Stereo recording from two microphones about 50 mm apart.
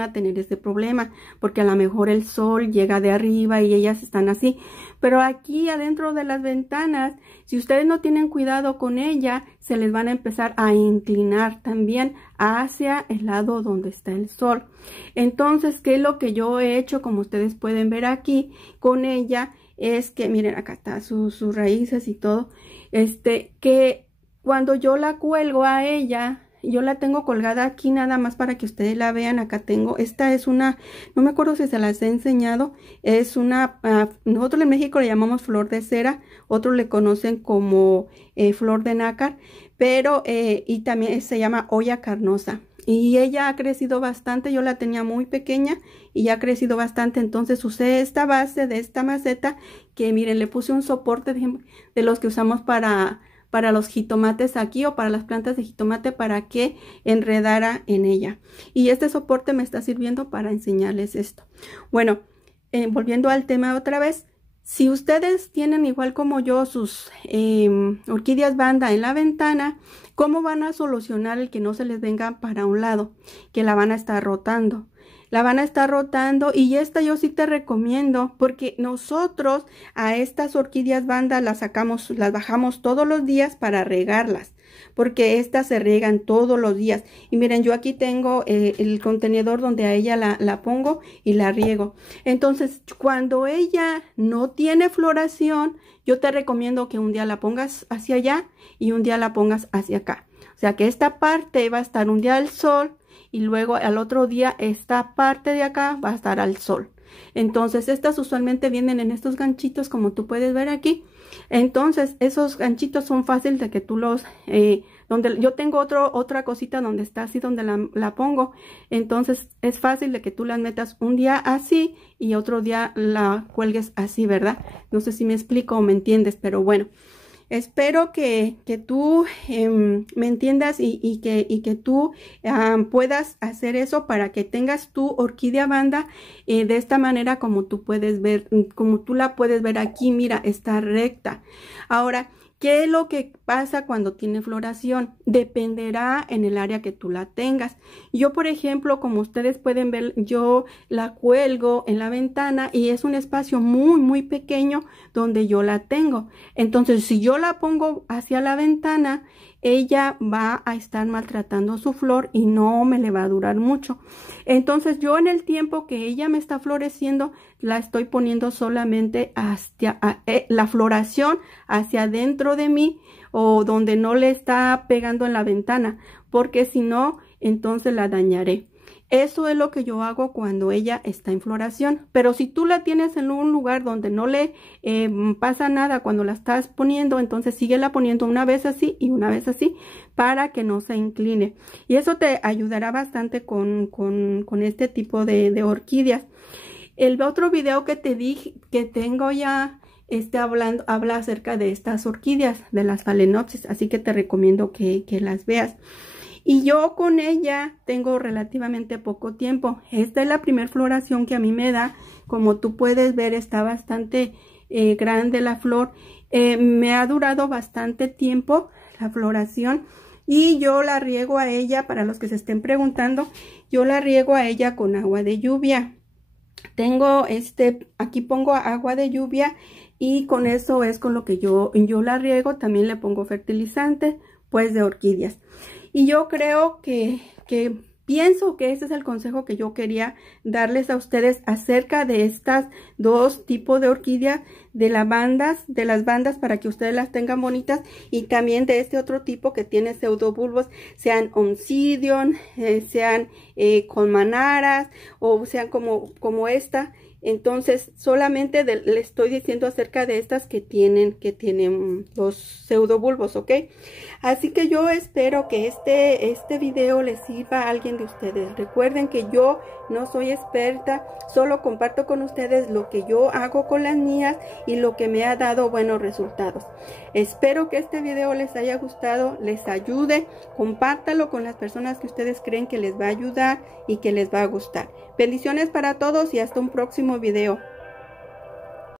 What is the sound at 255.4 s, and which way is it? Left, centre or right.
Speech, right.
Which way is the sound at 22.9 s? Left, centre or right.
Right.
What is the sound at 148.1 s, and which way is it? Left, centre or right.
Speech, centre.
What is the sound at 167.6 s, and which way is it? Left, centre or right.
Speech, right.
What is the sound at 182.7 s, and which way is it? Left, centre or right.
A woman's voice, centre.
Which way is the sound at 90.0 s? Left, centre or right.
Centre.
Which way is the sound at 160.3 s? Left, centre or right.
Centre.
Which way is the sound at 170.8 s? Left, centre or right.
Centre.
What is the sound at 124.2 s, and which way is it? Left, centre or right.
Speech, centre.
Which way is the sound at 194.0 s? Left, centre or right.
Centre.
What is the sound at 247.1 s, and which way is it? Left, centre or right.
A woman's voice, centre.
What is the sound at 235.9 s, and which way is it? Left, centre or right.
Speech, right.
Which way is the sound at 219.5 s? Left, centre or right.
Right.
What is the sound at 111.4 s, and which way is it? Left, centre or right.
A woman's voice, centre.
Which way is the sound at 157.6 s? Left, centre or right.
Centre.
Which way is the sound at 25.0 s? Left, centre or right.
Right.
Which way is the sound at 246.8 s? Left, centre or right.
Right.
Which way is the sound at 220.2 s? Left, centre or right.
Right.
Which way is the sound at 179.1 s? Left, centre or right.
Centre.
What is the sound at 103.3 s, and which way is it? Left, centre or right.
Speech, right.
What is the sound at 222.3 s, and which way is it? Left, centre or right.
Speech, right.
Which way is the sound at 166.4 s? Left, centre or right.
Centre.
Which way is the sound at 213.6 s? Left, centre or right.
Right.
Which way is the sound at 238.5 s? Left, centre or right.
Right.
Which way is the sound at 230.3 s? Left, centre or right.
Right.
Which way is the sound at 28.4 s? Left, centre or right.
Centre.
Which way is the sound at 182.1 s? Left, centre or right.
Centre.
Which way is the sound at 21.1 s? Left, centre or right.
Centre.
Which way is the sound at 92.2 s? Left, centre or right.
Centre.